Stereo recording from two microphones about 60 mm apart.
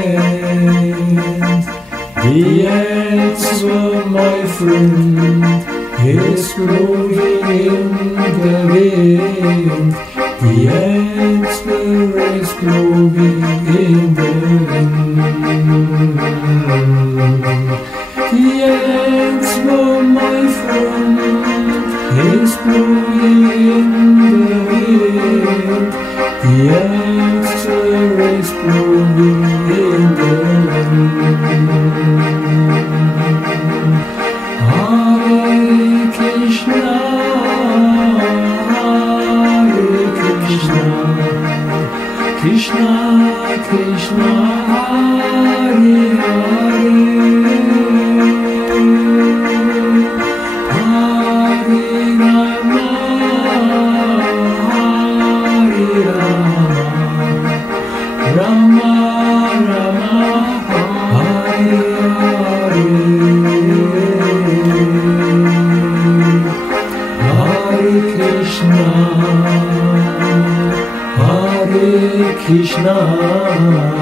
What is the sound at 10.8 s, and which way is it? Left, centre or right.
Mantra, centre.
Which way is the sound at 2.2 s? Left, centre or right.
Centre.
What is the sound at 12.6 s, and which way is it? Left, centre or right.
Music, right.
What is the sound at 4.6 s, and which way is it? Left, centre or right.
Music, right.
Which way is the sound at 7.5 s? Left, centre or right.
Centre.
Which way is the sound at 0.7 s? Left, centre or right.
Right.